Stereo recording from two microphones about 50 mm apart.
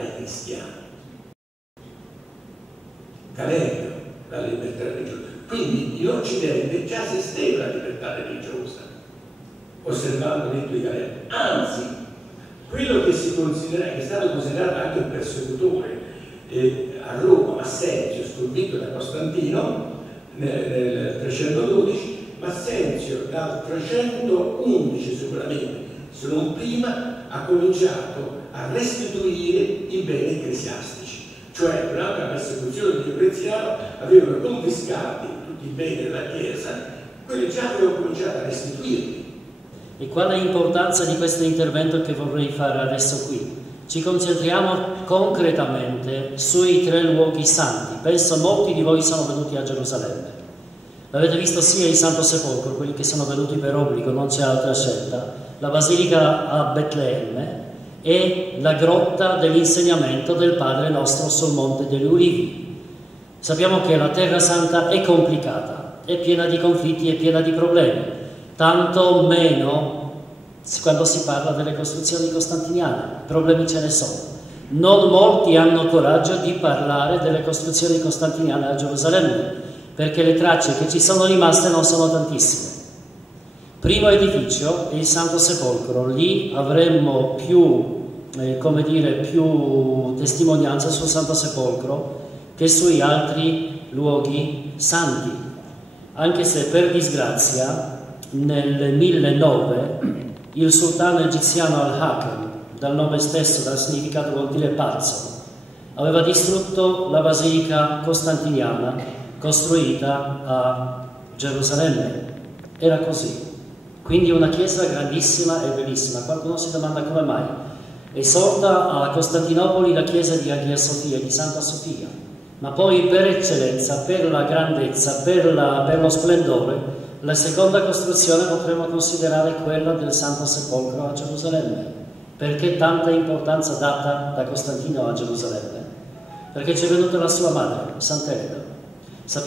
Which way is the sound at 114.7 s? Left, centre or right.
Centre.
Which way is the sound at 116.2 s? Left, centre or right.
Centre.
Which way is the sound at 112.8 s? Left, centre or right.
Left.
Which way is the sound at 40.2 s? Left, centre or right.
Centre.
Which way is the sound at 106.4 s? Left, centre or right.
Centre.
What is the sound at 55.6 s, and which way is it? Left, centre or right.
A man's voice, centre.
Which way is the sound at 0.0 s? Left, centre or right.
Centre.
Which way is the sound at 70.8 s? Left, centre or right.
Centre.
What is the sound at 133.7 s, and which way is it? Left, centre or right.
A man's voice, centre.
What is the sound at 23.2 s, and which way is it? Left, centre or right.
A man's voice, centre.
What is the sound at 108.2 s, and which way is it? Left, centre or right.
A man's voice, centre.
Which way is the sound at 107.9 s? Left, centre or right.
Left.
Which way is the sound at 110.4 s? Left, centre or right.
Centre.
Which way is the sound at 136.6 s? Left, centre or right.
Left.